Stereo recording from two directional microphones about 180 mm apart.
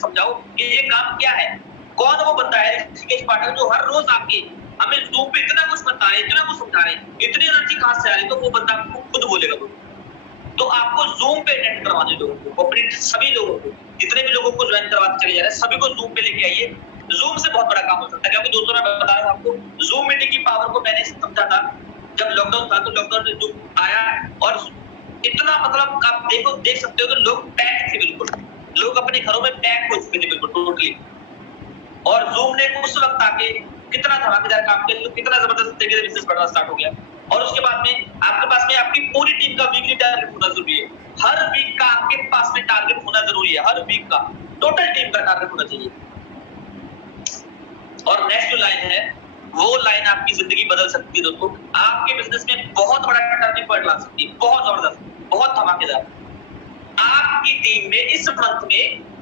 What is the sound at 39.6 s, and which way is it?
A man's voice, 55° left (ahead or behind).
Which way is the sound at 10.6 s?
55° left (ahead or behind).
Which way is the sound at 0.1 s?
55° left (ahead or behind).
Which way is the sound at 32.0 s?
55° left (ahead or behind).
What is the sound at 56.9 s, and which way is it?
A man's voice, 55° left (ahead or behind).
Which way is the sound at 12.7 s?
55° left (ahead or behind).